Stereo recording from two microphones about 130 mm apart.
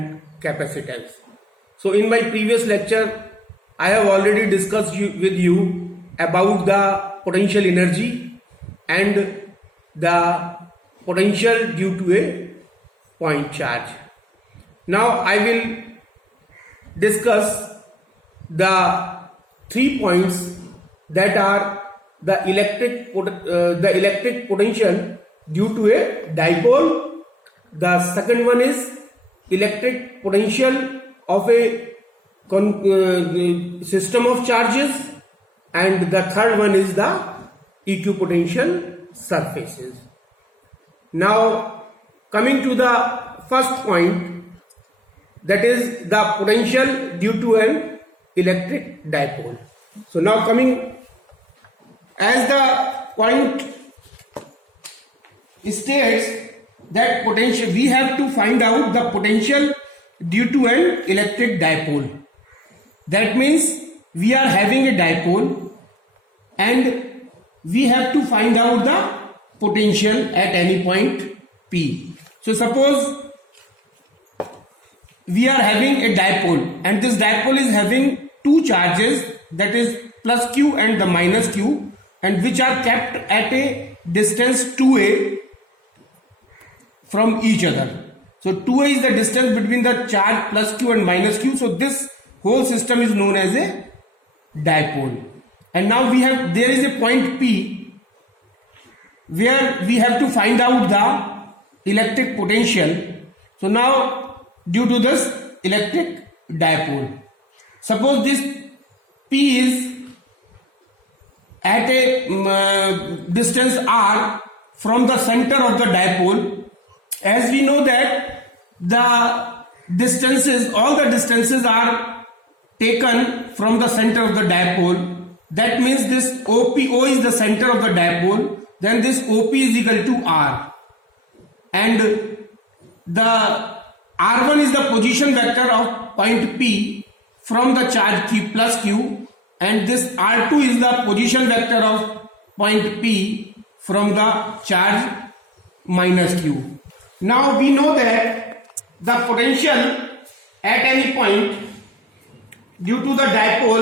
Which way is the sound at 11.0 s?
5° right (ahead or behind).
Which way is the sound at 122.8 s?
75° left (ahead or behind).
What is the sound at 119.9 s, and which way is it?
A man's voice, 70° left (ahead or behind).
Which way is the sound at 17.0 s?
5° right (ahead or behind).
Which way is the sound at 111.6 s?
75° left (ahead or behind).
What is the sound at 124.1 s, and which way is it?
A man's voice, 75° left (ahead or behind).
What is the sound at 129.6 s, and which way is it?
A man's voice, 90° left.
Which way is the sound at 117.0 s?
70° left (ahead or behind).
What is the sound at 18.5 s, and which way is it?
A man's voice, 5° right (ahead or behind).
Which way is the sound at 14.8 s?
5° right (ahead or behind).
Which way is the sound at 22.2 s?
15° right (ahead or behind).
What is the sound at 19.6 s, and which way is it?
A man's voice, 15° right (ahead or behind).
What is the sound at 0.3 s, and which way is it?
A man's voice, 5° right (ahead or behind).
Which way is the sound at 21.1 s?
20° right (ahead or behind).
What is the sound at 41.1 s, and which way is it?
A man's voice, 15° right (ahead or behind).